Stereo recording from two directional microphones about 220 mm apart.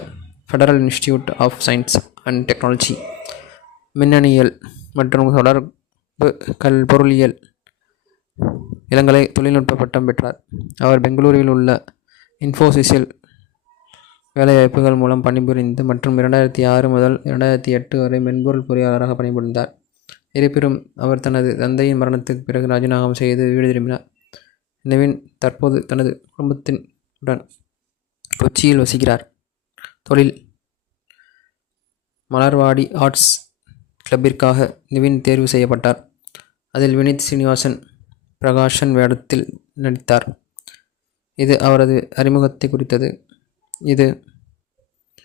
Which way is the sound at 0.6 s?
45° left (ahead or behind).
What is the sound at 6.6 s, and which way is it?
Speech, 45° left (ahead or behind).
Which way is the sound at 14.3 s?
45° left (ahead or behind).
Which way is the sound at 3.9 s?
45° left (ahead or behind).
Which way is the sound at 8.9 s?
45° left (ahead or behind).